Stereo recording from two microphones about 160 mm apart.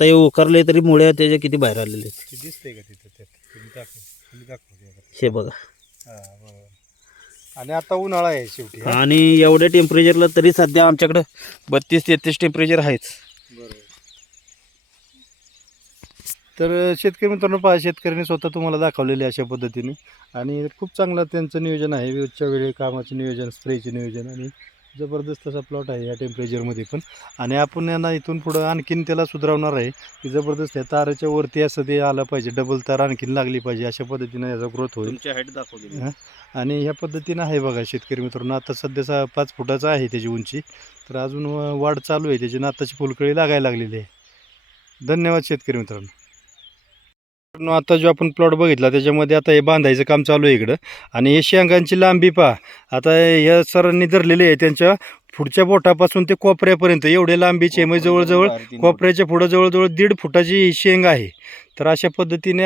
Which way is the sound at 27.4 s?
15° right (ahead or behind).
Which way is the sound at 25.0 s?
45° right (ahead or behind).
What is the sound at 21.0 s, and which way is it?
Speech, 30° right (ahead or behind).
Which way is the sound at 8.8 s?
55° left (ahead or behind).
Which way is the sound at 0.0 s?
40° left (ahead or behind).